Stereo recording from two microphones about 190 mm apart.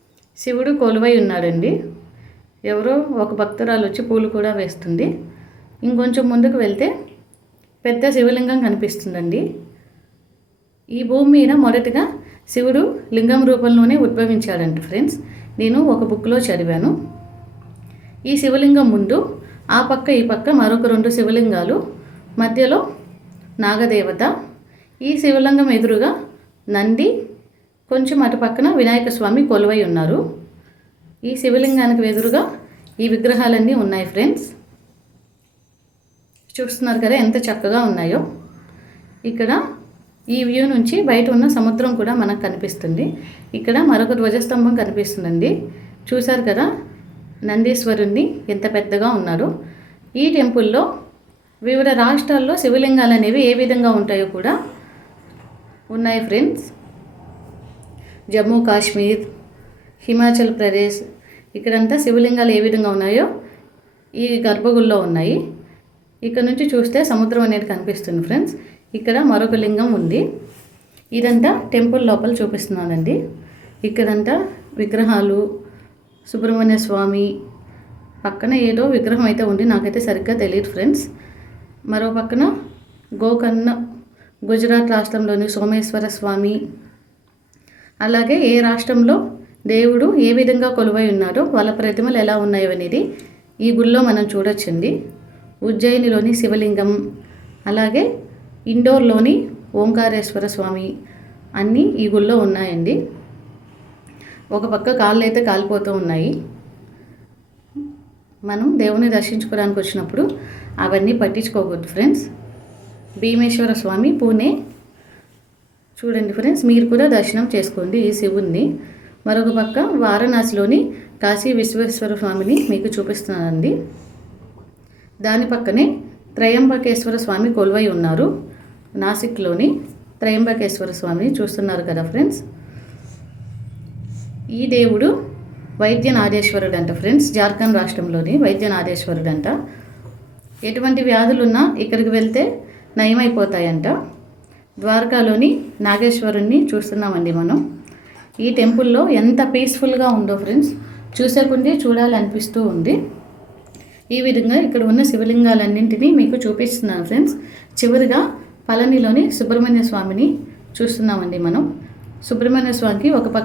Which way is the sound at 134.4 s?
10° right (ahead or behind).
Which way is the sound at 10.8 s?
10° right (ahead or behind).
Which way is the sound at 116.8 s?
10° right (ahead or behind).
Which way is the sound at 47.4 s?
10° right (ahead or behind).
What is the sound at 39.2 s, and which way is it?
A woman's voice, 10° right (ahead or behind).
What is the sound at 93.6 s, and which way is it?
A woman's voice, 10° right (ahead or behind).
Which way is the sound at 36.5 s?
10° right (ahead or behind).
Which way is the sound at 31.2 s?
10° right (ahead or behind).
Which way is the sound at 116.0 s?
10° right (ahead or behind).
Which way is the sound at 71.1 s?
10° right (ahead or behind).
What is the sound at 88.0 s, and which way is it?
Speech, 10° right (ahead or behind).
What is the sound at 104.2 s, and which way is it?
A woman's voice, 10° right (ahead or behind).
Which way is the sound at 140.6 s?
10° right (ahead or behind).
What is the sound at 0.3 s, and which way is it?
A woman's voice, 5° right (ahead or behind).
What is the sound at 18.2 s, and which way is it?
A woman's voice, 10° right (ahead or behind).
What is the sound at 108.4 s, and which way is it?
A woman's voice, 10° right (ahead or behind).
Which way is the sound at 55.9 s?
10° right (ahead or behind).